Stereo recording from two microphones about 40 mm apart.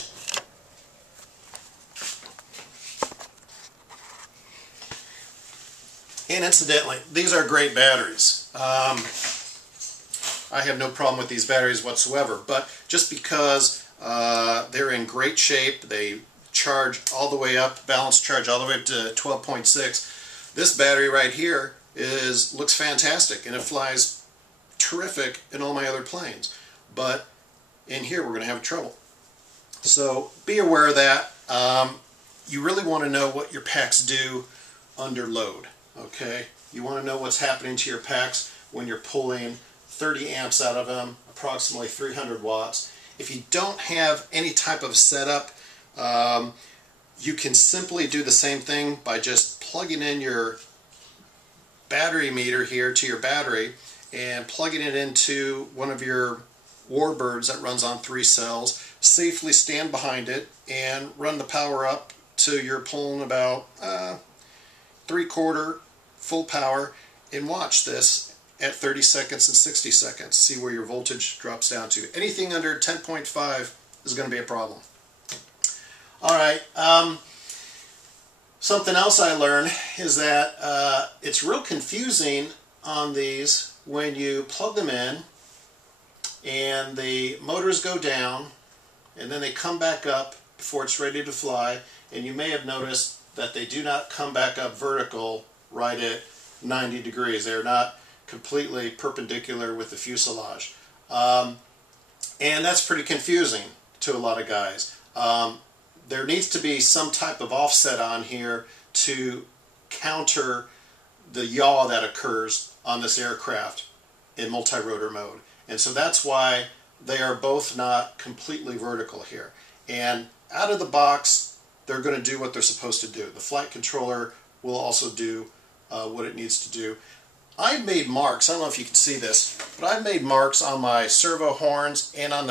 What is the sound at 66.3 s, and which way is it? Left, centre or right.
Speech, centre.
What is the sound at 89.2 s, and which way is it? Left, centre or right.
Speech, centre.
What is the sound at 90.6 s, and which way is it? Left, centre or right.
Speech, centre.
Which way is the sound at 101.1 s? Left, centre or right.
Centre.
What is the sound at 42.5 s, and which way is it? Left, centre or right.
Speech, centre.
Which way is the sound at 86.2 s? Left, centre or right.
Centre.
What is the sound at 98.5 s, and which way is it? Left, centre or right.
Speech, centre.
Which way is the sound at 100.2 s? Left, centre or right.
Centre.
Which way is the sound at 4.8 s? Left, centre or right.
Left.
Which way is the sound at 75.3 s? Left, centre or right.
Centre.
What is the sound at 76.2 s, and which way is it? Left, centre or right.
Speech, centre.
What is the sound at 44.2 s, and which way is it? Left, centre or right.
Speech, centre.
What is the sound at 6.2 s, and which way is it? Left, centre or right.
Speech, centre.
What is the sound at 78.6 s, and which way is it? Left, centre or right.
Speech, centre.